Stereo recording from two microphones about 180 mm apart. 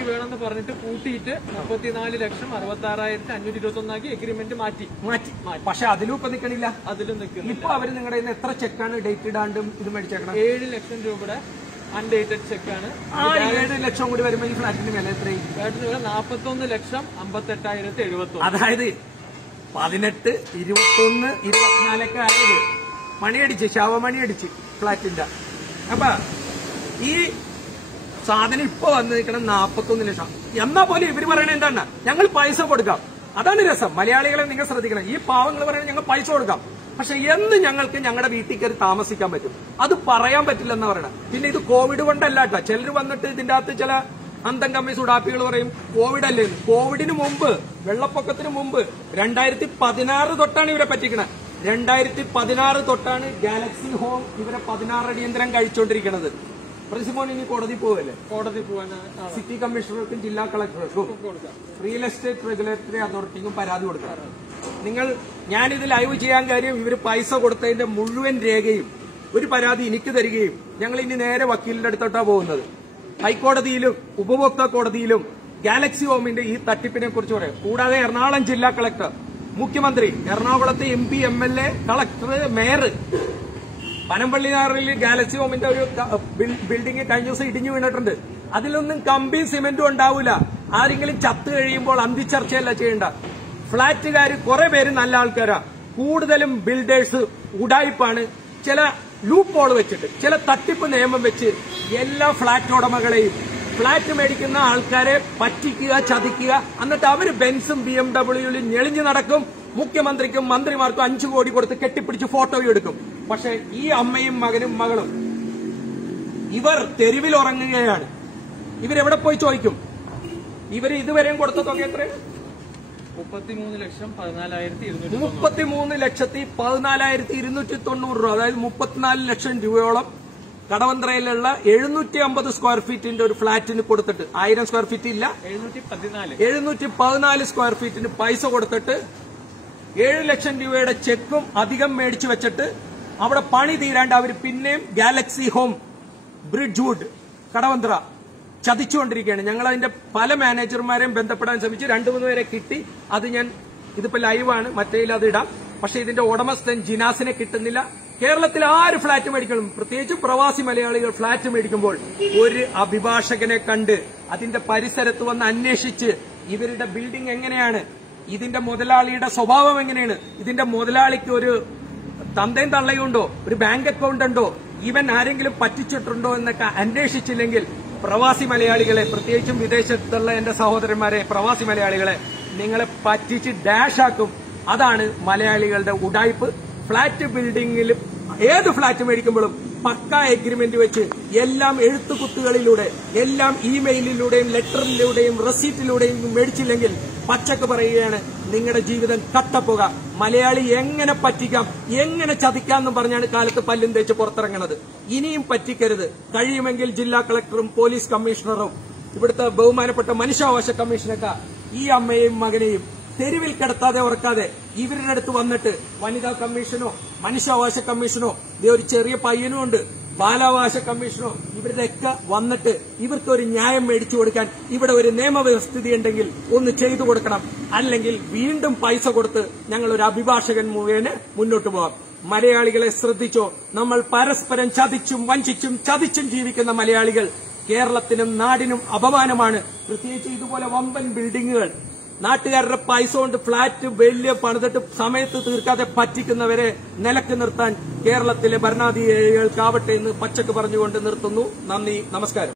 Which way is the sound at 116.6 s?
20° right (ahead or behind).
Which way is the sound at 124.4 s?
5° left (ahead or behind).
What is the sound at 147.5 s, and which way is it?
A man's voice, 15° right (ahead or behind).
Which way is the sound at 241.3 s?
5° right (ahead or behind).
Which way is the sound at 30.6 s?
10° right (ahead or behind).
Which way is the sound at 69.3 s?
25° right (ahead or behind).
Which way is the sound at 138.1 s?
10° right (ahead or behind).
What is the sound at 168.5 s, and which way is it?
A man's voice, 10° right (ahead or behind).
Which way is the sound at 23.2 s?
10° right (ahead or behind).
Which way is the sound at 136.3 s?
10° right (ahead or behind).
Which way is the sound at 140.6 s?
10° right (ahead or behind).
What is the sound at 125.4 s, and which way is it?
A man's voice, 10° right (ahead or behind).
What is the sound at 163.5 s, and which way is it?
A man's voice, 10° right (ahead or behind).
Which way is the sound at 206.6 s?
10° right (ahead or behind).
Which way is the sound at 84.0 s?
10° right (ahead or behind).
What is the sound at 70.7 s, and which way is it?
A man's voice, 10° right (ahead or behind).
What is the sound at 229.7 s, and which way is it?
A man's voice, 10° right (ahead or behind).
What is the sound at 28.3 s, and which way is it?
Speech, 5° right (ahead or behind).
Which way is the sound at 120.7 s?
10° right (ahead or behind).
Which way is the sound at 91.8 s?
10° right (ahead or behind).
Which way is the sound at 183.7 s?
10° right (ahead or behind).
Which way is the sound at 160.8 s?
15° right (ahead or behind).